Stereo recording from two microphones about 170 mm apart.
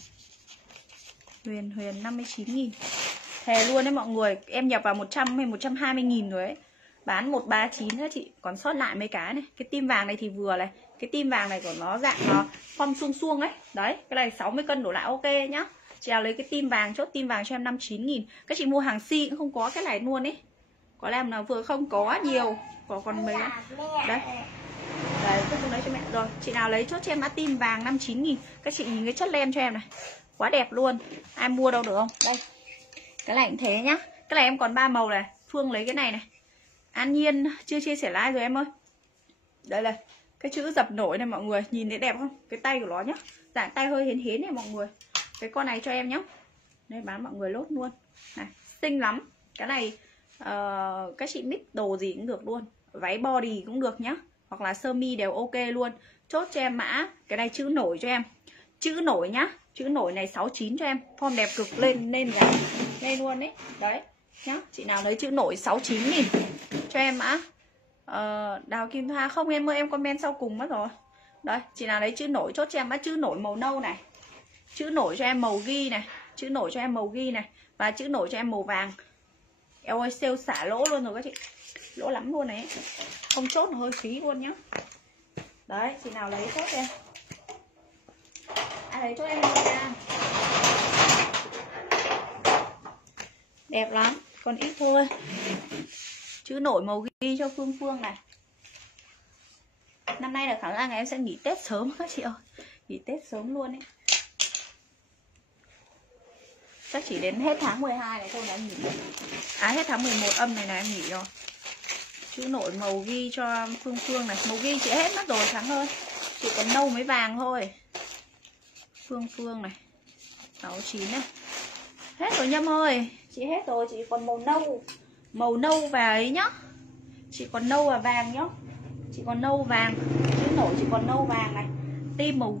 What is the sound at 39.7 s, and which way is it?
A woman's voice, centre (ahead or behind).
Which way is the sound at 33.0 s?
35° right (ahead or behind).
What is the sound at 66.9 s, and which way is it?
Speech, centre (ahead or behind).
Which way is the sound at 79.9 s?
5° left (ahead or behind).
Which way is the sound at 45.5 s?
10° left (ahead or behind).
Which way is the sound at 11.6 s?
20° left (ahead or behind).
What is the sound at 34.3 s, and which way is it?
A woman's voice, 10° left (ahead or behind).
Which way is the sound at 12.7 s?
10° left (ahead or behind).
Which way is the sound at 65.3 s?
Centre (ahead or behind).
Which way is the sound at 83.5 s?
50° left (ahead or behind).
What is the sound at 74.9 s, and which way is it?
Speech, 10° left (ahead or behind).